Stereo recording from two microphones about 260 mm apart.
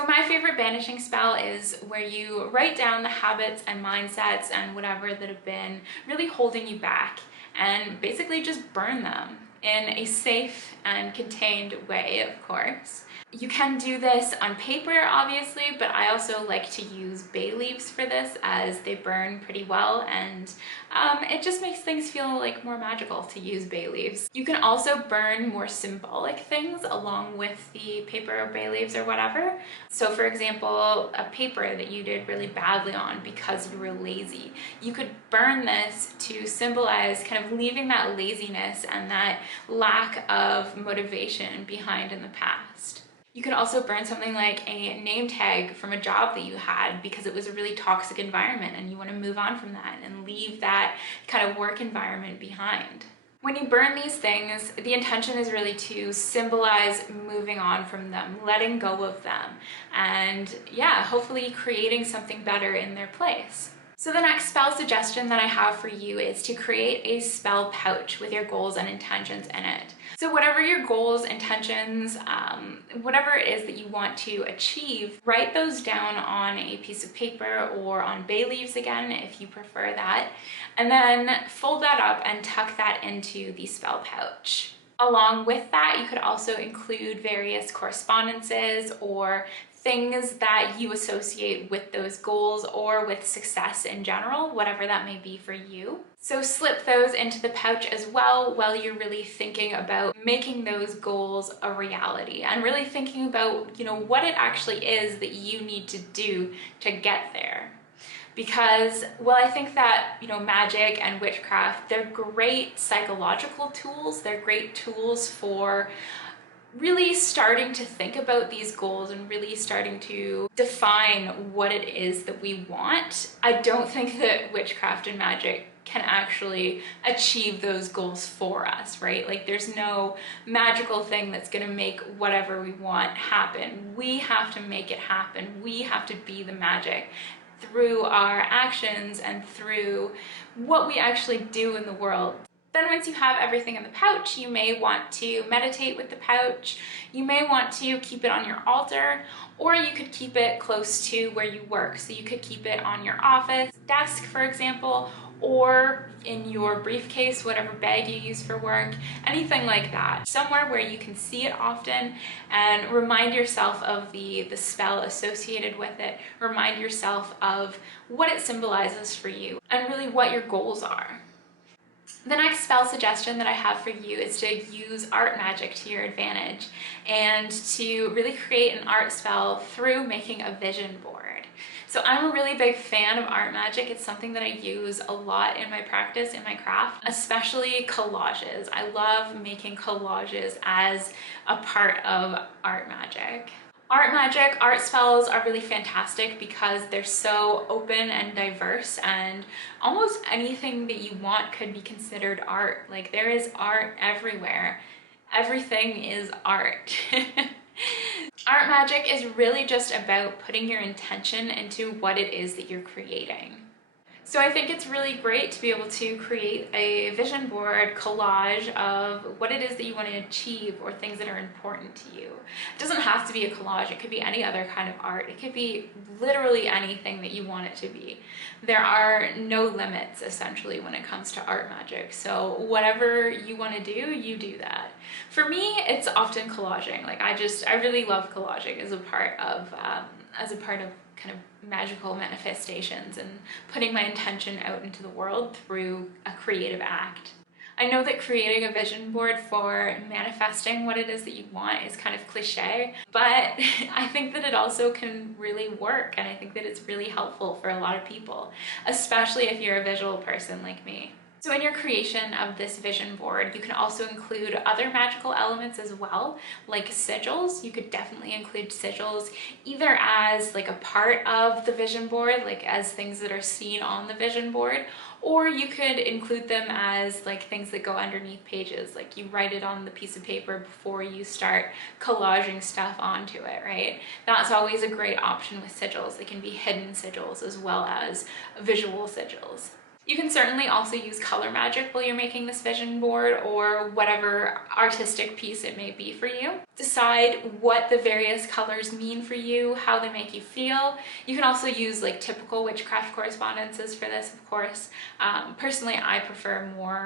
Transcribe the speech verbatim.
My favorite banishing spell is where you write down the habits and mindsets and whatever that have been really holding you back and basically just burn them in a safe and contained way, of course. You can do this on paper, obviously, but I also like to use bay leaves for this as they burn pretty well, and um, it just makes things feel like more magical to use bay leaves. You can also burn more symbolic things along with the paper or bay leaves or whatever. So for example, a paper that you did really badly on because you were lazy, you could burn this to symbolize kind of leaving that laziness and that lack of motivation behind in the past. You could also burn something like a name tag from a job that you had because it was a really toxic environment and you want to move on from that and leave that kind of work environment behind. When you burn these things, the intention is really to symbolize moving on from them, letting go of them, and yeah, hopefully creating something better in their place. So the next spell suggestion that I have for you is to create a spell pouch with your goals and intentions in it. So whatever your goals, intentions, um, whatever it is that you want to achieve, write those down on a piece of paper or on bay leaves again, if you prefer that, and then fold that up and tuck that into the spell pouch. Along with that, you could also include various correspondences or things that you associate with those goals or with success in general, whatever that may be for you. So slip those into the pouch as well while you're really thinking about making those goals a reality and really thinking about, you know, what it actually is that you need to do to get there. Because, well, I think that, you know, magic and witchcraft, they're great psychological tools. They're great tools for really starting to think about these goals and really starting to define what it is that we want. I don't think that witchcraft and magic can actually achieve those goals for us, right? Like there's no magical thing that's going to make whatever we want happen. We have to make it happen. We have to be the magic through our actions and through what we actually do in the world. Then once you have everything in the pouch, you may want to meditate with the pouch. You may want to keep it on your altar, or you could keep it close to where you work. So you could keep it on your office desk, for example, or in your briefcase, whatever bag you use for work, anything like that. Somewhere where you can see it often and remind yourself of the, the spell associated with it. Remind yourself of what it symbolizes for you and really what your goals are. The next spell suggestion that I have for you is to use art magic to your advantage and to really create an art spell through making a vision board. So I'm a really big fan of art magic. It's something that I use a lot in my practice, in my craft, especially collages. I love making collages as a part of art magic. Art magic, art spells are really fantastic because they're so open and diverse, and almost anything that you want could be considered art. Like, there is art everywhere. Everything is art. Art magic is really just about putting your intention into what it is that you're creating. So I think it's really great to be able to create a vision board collage of what it is that you want to achieve or things that are important to you. It doesn't have to be a collage, it could be any other kind of art. It could be literally anything that you want it to be. There are no limits essentially when it comes to art magic. So whatever you want to do, you do that. For me, it's often collaging. Like I just, I really love collaging as a part of, um, as a part of kind of magical manifestations and putting my intention out into the world through a creative act. I know that creating a vision board for manifesting what it is that you want is kind of cliche, but I think that it also can really work, and I think that it's really helpful for a lot of people, especially if you're a visual person like me. So in your creation of this vision board, you can also include other magical elements as well, like sigils. You could definitely include sigils either as like a part of the vision board, like as things that are seen on the vision board, or you could include them as like things that go underneath pages, like you write it on the piece of paper before you start collaging stuff onto it, right? That's always a great option with sigils. They can be hidden sigils as well as visual sigils. You can certainly also use color magic while you're making this vision board, or whatever artistic piece it may be for you. Decide what the various colors mean for you, how they make you feel. You can also use like typical witchcraft correspondences for this, of course. Um, personally, I prefer more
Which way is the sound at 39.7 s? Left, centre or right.
Left.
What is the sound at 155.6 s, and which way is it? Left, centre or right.
A woman's voice, centre.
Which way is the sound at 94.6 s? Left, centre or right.
Centre.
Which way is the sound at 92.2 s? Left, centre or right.
Left.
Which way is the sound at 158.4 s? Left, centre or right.
Centre.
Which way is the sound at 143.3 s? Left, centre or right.
Centre.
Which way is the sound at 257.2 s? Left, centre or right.
Left.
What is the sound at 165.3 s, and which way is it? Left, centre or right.
A woman's voice, centre.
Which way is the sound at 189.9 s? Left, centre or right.
Left.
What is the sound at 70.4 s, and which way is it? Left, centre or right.
A woman's voice, centre.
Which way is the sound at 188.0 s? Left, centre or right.
Left.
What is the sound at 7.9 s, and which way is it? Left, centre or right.
A woman's voice, centre.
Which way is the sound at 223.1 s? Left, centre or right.
Centre.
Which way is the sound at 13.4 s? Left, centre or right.
Centre.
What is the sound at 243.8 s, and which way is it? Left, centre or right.
Speech, centre.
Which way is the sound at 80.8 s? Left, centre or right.
Centre.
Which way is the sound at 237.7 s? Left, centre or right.
Centre.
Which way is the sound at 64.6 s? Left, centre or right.
Centre.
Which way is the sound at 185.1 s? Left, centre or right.
Left.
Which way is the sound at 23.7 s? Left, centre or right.
Centre.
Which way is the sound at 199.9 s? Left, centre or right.
Left.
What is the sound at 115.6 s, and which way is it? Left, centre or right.
A woman's voice, centre.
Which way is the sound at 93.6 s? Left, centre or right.
Centre.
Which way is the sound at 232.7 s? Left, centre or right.
Centre.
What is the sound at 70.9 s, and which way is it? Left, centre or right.
A woman's voice, centre.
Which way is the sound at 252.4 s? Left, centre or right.
Centre.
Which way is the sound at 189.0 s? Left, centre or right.
Centre.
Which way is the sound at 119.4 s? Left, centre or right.
Centre.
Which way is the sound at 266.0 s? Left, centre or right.
Left.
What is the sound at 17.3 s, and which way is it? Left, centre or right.
A woman's voice, centre.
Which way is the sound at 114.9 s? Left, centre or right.
Left.